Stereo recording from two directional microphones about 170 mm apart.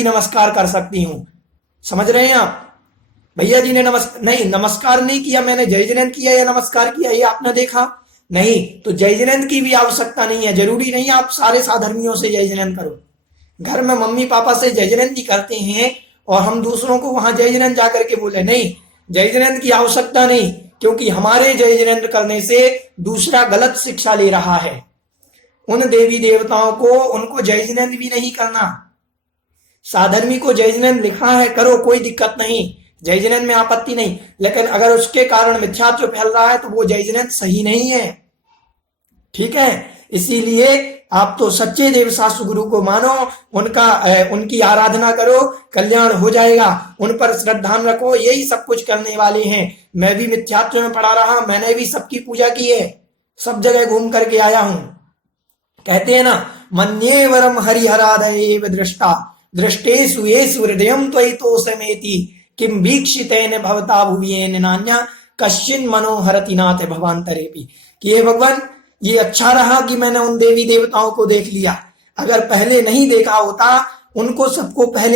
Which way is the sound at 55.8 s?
30° right (ahead or behind).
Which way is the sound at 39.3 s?
30° right (ahead or behind).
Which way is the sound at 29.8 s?
35° right (ahead or behind).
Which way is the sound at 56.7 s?
25° right (ahead or behind).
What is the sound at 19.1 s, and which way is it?
Speech, 35° right (ahead or behind).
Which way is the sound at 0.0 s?
35° right (ahead or behind).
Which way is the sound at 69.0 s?
30° right (ahead or behind).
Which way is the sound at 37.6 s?
30° right (ahead or behind).